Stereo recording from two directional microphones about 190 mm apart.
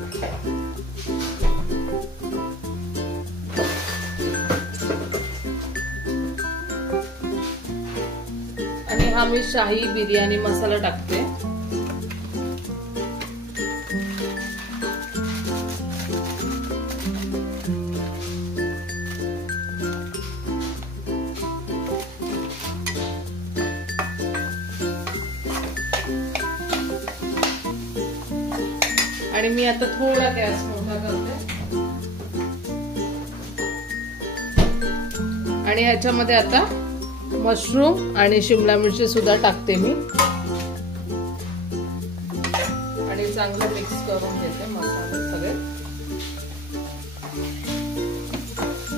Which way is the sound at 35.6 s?
45° right (ahead or behind).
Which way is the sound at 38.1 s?
40° left (ahead or behind).